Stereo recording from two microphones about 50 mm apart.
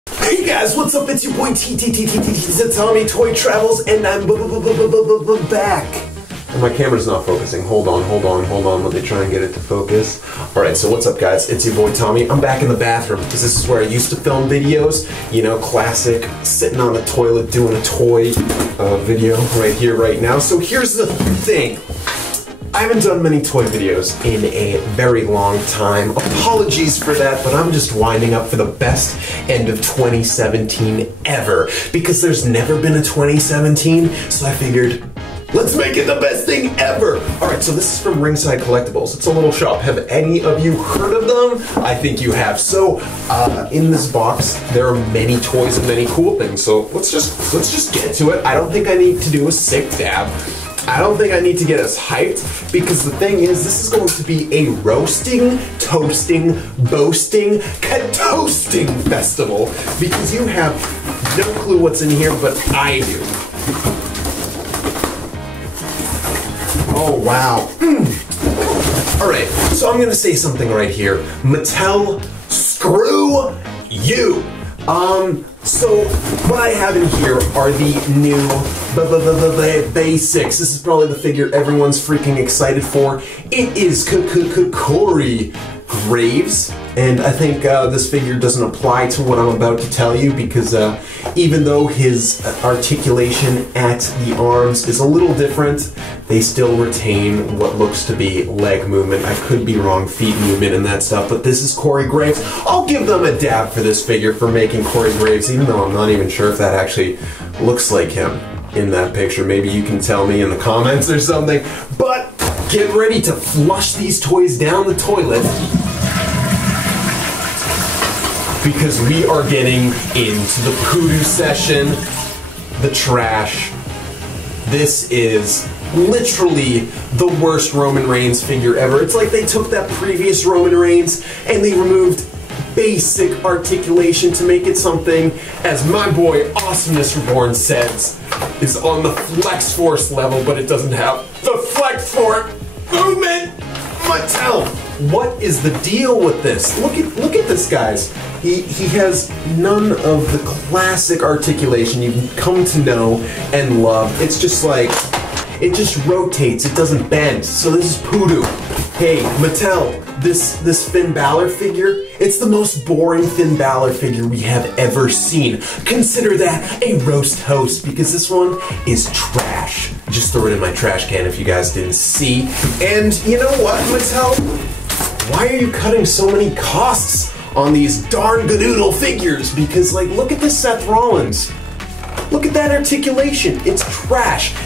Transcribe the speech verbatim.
Hey guys, what's up? It's your boy T T T T T T Tommy Toy Travels, and I'm b b b b b back. And my camera's not focusing. Hold on, hold on, hold on. Let me try and get it to focus. Alright, so what's up guys? It's your boy Tommy. I'm back in the bathroom because this is where I used to film videos. You know, classic, sitting on the toilet doing a toy uh, video right here, right now. So here's the thing. I haven't done many toy videos in a very long time. Apologies for that, but I'm just winding up for the best end of twenty seventeen ever. Because there's never been a twenty seventeen, so I figured, let's make it the best thing ever! Alright, so this is from Ringside Collectibles. It's a little shop. Have any of you heard of them? I think you have. So, uh, in this box, there are many toys and many cool things. So, let's just, let's just get to it. I don't think I need to do a sick dab. I don't think I need to get us hyped, because the thing is, this is going to be a roasting, toasting, boasting, toasting festival, because you have no clue what's in here, but I do. Oh, wow. Mm. Alright, so I'm going to say something right here. Mattel, screw you! Um, so what I have in here are the new basics. This is probably the figure everyone's freaking excited for. It is Corey Graves, and I think uh, this figure doesn't apply to what I'm about to tell you, because uh, even though his articulation at the arms is a little different, they still retain what looks to be leg movement. I could be wrong, feet movement and that stuff, but this is Corey Graves. I'll give them a dab for this figure for making Corey Graves, even though I'm not even sure if that actually looks like him in that picture. Maybe you can tell me in the comments or something, but get ready to flush these toys down the toilet, because we are getting into the poodoo session, the trash. This is literally the worst Roman Reigns figure ever. It's like they took that previous Roman Reigns and they removed basic articulation to make it something, as my boy Awesomeness Reborn says, is on the Flex Force level, but it doesn't have the Flex Force movement. Mattel, what is the deal with this? Look at look at this, guys. He he has none of the classic articulation you've come to know and love. It's just like, it just rotates. It doesn't bend. So this is poodoo. Hey, Mattel, this this Finn Balor figure, it's the most boring Finn Balor figure we have ever seen. Consider that a roast host, because this one is trash. Just throw it in my trash can if you guys didn't see. And you know what, Mattel? Why are you cutting so many costs on these darn gadoodle figures? Because, like, look at this Seth Rollins. Look at that articulation. It's trash.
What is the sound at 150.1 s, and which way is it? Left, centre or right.
Speech, centre.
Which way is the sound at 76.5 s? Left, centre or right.
Right.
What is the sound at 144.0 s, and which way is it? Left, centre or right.
Speech, right.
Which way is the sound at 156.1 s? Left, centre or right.
Centre.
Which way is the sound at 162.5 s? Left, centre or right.
Centre.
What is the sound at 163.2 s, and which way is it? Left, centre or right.
Speech, centre.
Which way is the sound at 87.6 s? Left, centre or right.
Right.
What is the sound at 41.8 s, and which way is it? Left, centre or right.
Speech, right.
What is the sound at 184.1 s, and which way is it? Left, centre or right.
Speech, right.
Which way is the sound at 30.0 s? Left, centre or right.
Right.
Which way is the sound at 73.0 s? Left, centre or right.
Right.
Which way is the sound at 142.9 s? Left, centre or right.
Right.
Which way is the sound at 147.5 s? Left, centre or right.
Centre.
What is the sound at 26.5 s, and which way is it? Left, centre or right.
Speech, left.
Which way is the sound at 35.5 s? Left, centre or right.
Right.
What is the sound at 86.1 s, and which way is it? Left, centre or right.
Speech, right.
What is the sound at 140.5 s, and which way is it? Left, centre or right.
Speech, right.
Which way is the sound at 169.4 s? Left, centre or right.
Centre.